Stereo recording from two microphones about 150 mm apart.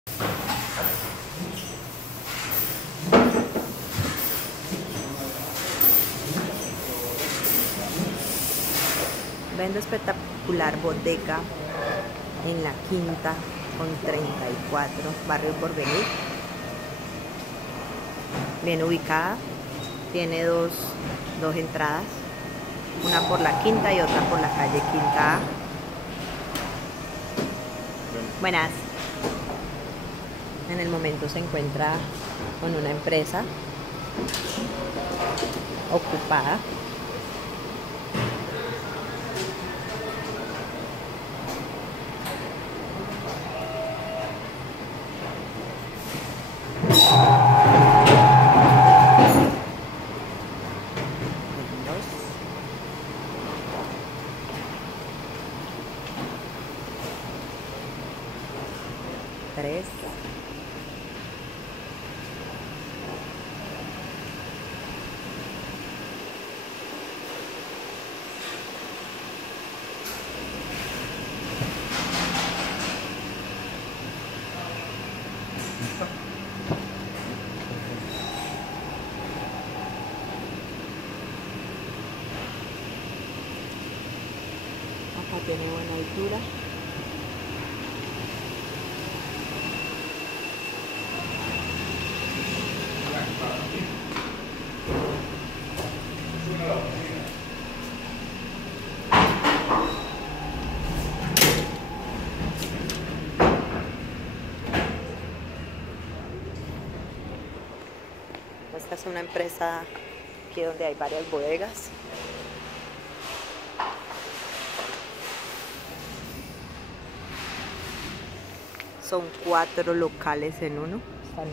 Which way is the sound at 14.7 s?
20° right (ahead or behind).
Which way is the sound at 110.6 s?
10° right (ahead or behind).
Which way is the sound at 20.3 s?
5° right (ahead or behind).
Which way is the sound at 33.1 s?
25° right (ahead or behind).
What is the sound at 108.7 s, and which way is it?
A woman's voice, centre (ahead or behind).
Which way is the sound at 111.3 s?
Centre (ahead or behind).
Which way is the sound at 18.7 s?
5° right (ahead or behind).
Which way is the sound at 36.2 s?
35° right (ahead or behind).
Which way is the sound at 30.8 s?
25° right (ahead or behind).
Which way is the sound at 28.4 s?
Centre (ahead or behind).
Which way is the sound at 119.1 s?
25° right (ahead or behind).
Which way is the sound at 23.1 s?
5° right (ahead or behind).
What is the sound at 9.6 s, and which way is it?
Speech, 15° right (ahead or behind).